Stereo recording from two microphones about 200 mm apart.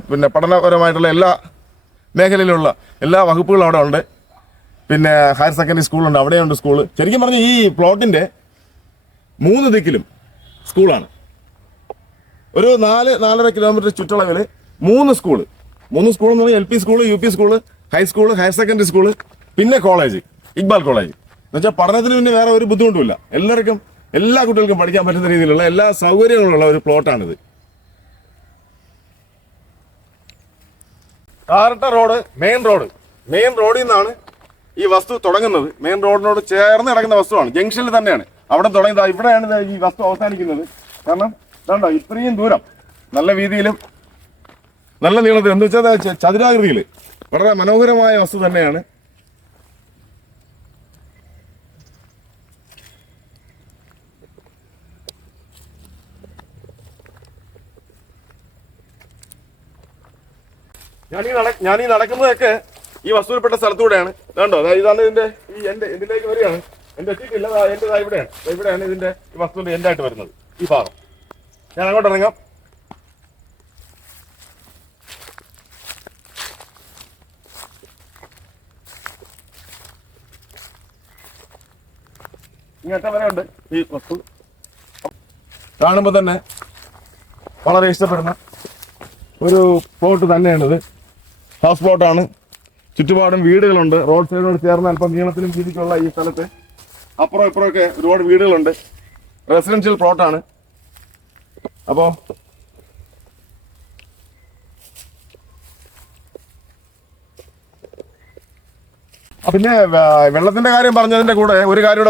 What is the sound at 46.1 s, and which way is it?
Speech, 30° right (ahead or behind).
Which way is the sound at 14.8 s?
Centre (ahead or behind).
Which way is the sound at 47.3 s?
55° right (ahead or behind).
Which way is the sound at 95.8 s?
25° right (ahead or behind).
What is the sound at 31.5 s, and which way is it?
Speech, 10° left (ahead or behind).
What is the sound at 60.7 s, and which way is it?
A man's voice, 10° right (ahead or behind).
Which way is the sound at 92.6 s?
55° left (ahead or behind).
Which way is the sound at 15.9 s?
25° right (ahead or behind).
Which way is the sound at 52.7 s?
40° left (ahead or behind).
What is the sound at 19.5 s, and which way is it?
Speech, 25° right (ahead or behind).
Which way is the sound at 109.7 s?
20° left (ahead or behind).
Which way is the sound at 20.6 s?
5° left (ahead or behind).